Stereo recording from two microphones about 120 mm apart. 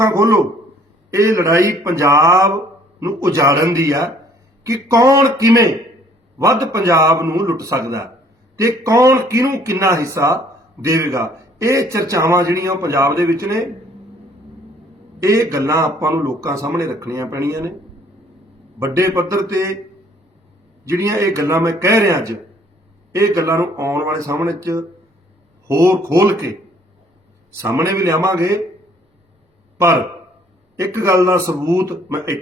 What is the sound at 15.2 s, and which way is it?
A man's voice, 25° right (ahead or behind).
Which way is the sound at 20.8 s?
25° right (ahead or behind).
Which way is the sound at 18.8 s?
25° right (ahead or behind).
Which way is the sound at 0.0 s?
25° right (ahead or behind).